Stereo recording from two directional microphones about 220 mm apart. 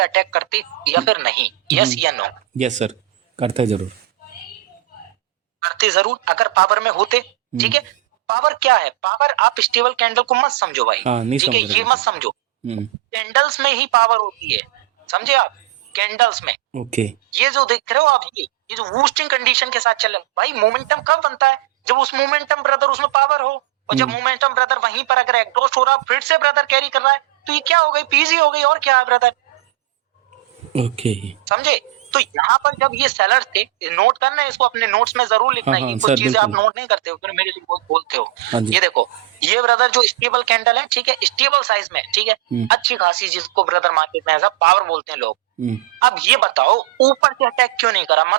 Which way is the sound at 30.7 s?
25° right (ahead or behind).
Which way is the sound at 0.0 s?
50° right (ahead or behind).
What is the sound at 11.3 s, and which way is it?
Speech, 50° right (ahead or behind).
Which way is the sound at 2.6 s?
35° right (ahead or behind).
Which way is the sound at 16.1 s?
50° right (ahead or behind).